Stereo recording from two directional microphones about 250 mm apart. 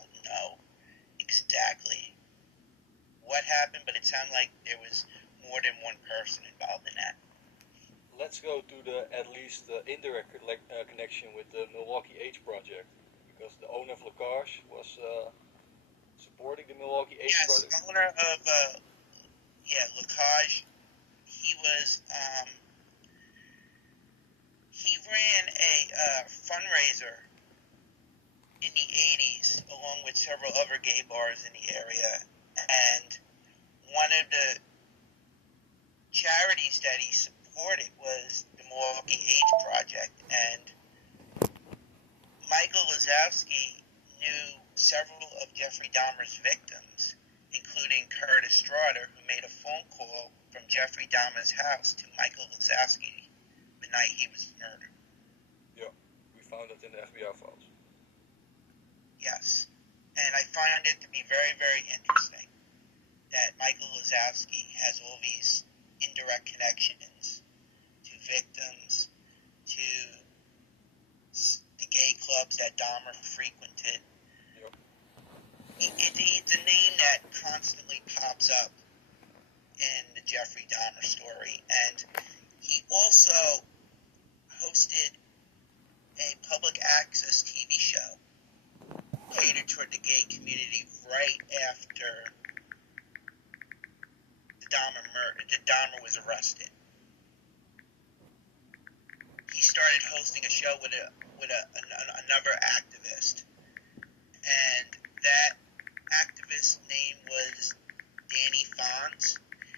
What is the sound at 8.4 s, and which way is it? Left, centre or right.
Speech, centre.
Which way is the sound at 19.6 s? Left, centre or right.
Centre.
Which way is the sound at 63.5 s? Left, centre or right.
Centre.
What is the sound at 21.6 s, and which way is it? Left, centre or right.
Speech, centre.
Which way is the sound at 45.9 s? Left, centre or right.
Centre.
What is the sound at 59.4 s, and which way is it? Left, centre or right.
Speech, centre.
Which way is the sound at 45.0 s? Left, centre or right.
Left.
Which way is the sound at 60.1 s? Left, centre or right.
Centre.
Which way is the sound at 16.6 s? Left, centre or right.
Centre.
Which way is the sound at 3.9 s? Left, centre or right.
Centre.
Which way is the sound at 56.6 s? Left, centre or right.
Centre.